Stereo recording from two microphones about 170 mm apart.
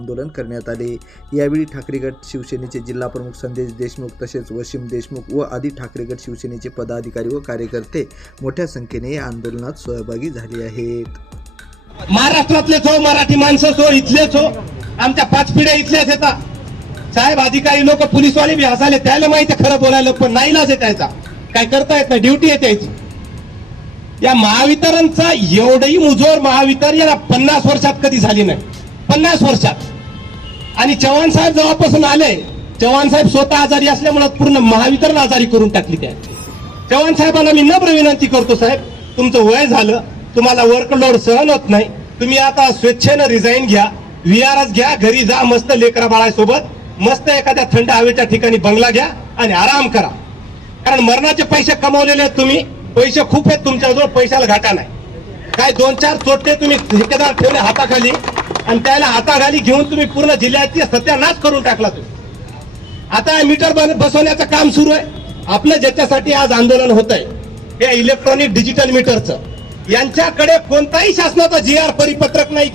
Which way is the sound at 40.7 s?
35° right (ahead or behind).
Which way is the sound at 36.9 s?
30° right (ahead or behind).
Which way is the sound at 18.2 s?
35° right (ahead or behind).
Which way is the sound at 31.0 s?
35° right (ahead or behind).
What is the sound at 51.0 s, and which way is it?
A man's voice, 30° right (ahead or behind).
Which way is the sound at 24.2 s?
35° right (ahead or behind).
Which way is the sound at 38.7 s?
30° right (ahead or behind).